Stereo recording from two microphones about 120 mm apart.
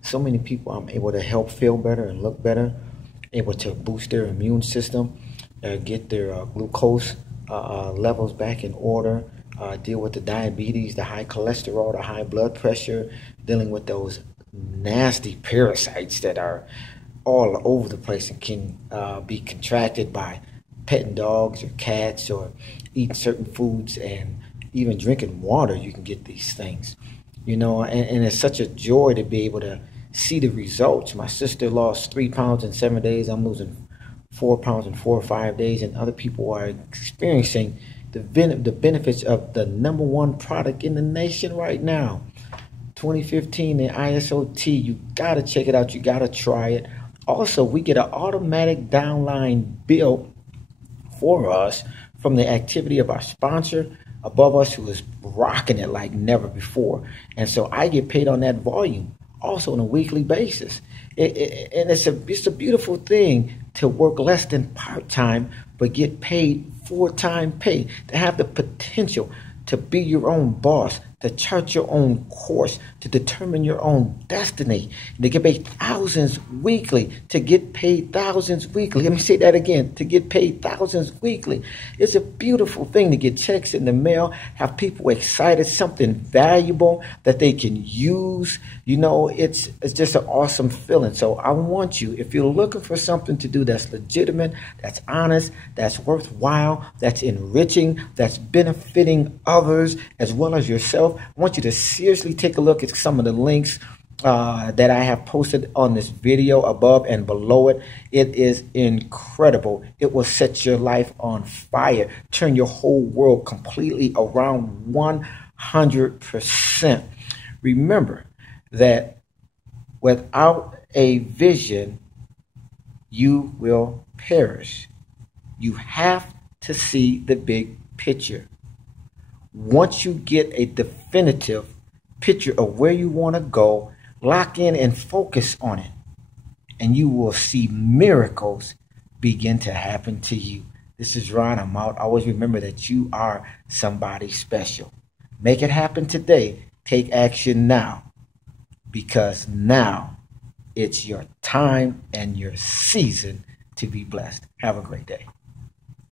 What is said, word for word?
so many people I'm able to help feel better and look better, able to boost their immune system, uh, get their uh, glucose uh, levels back in order, uh, deal with the diabetes, the high cholesterol, the high blood pressure, dealing with those nasty parasites that are all over the place and can uh, be contracted by petting dogs or cats or eating certain foods, and even drinking water you can get these things. You know, and, and it's such a joy to be able to see the results. My sister lost three pounds in seven days. I'm losing four pounds in four or five days, and other people are experiencing the ben- the benefits of the number one product in the nation right now. twenty fifteen, the I S O T. You gotta check it out. You gotta try it. Also, we get an automatic downline bill for us from the activity of our sponsor above us, who is rocking it like never before. And so I get paid on that volume also on a weekly basis. It, it, and it's a, it's a beautiful thing to work less than part-time, but get paid full-time pay, to have the potential to be your own boss, to chart your own course, to determine your own destiny, to get paid thousands weekly, to get paid thousands weekly. Let me say that again, to get paid thousands weekly. It's a beautiful thing to get checks in the mail, have people excited, something valuable that they can use. You know, it's, it's just an awesome feeling. So I want you, if you're looking for something to do that's legitimate, that's honest, that's worthwhile, that's enriching, that's benefiting others as well as yourself, I want you to seriously take a look at some of the links uh, that I have posted on this video above and below it. It is incredible. It will set your life on fire, turn your whole world completely around one hundred percent. Remember that without a vision, you will perish. You have to see the big picture. Once you get a definitive picture of where you want to go, lock in and focus on it, and you will see miracles begin to happen to you. This is Ron. I'm out. Always remember that you are somebody special. Make it happen today. Take action now, because now it's your time and your season to be blessed. Have a great day.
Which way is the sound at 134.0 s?
15° left (ahead or behind).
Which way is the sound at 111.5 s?
15° left (ahead or behind).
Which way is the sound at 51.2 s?
10° left (ahead or behind).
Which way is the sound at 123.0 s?
15° left (ahead or behind).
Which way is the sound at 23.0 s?
10° left (ahead or behind).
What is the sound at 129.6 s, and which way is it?
Speech, 15° left (ahead or behind).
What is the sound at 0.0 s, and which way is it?
Speech, 10° left (ahead or behind).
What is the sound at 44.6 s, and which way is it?
Speech, 10° left (ahead or behind).